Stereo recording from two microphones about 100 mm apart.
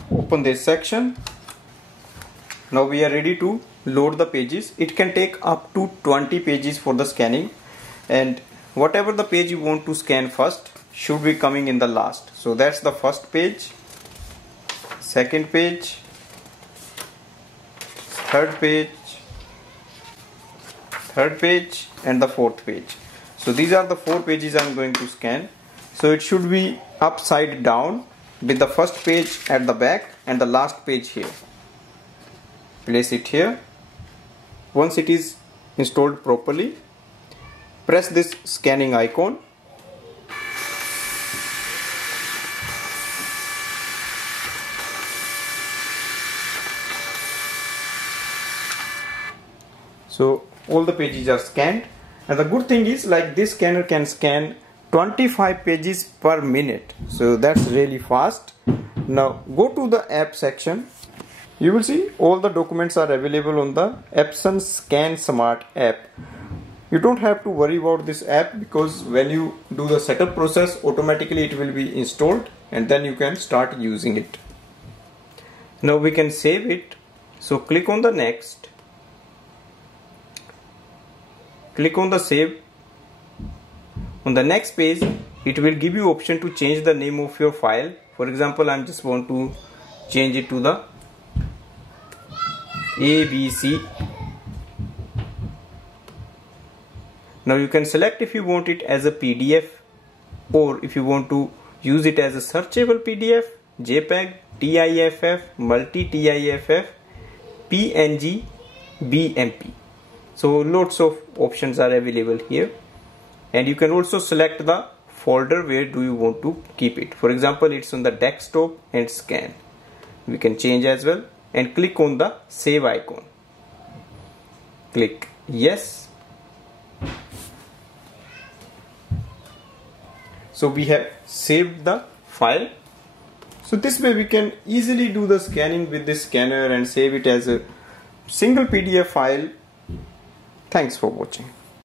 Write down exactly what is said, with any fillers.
Open this section. Now we are ready to load the pages. It can take up to twenty pages for the scanning, and whatever the page you want to scan first should be coming in the last. So that's the first page, second page, third page, third page and the fourth page. So these are the four pages I'm going to scan. So it should be upside down with the first page at the back and the last page here. Place it here. Once it is installed properly, press this scanning icon. So all the pages are scanned, and the good thing is, like, this scanner can scan twenty-five pages per minute, so that's really fast. Now go to the app section. You will see all the documents are available on the Epson Scan Smart app. You don't have to worry about this app, because when you do the setup process, automatically it will be installed and then you can start using it. Now we can save it. So click on the next. Click on the save. On the next page, it will give you option to change the name of your file. For example, I just want to change it to the A B C. Now you can select if you want it as a P D F, or if you want to use it as a searchable P D F, JPEG, TIFF, multi-TIFF, P N G, B M P. So lots of options are available here, and you can also select the folder where do you want to keep it. For example, it's on the desktop and scan. We can change as well, and click on the save icon. Click yes. So we have saved the file. So this way we can easily do the scanning with this scanner and save it as a single P D F file. Thanks for watching.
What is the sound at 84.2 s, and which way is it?
Speech, 30° left (ahead or behind).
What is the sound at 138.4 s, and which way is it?
Speech, 30° left (ahead or behind).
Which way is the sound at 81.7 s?
35° left (ahead or behind).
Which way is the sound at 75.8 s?
30° left (ahead or behind).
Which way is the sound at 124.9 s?
30° left (ahead or behind).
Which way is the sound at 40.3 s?
5° left (ahead or behind).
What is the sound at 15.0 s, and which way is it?
Speech, 30° left (ahead or behind).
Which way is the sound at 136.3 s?
45° left (ahead or behind).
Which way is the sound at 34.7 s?
35° left (ahead or behind).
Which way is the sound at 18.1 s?
15° left (ahead or behind).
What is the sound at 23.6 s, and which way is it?
Speech, 25° left (ahead or behind).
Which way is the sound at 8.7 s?
25° left (ahead or behind).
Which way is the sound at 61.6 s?
10° right (ahead or behind).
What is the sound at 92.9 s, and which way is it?
Speech, 20° left (ahead or behind).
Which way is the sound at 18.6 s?
30° left (ahead or behind).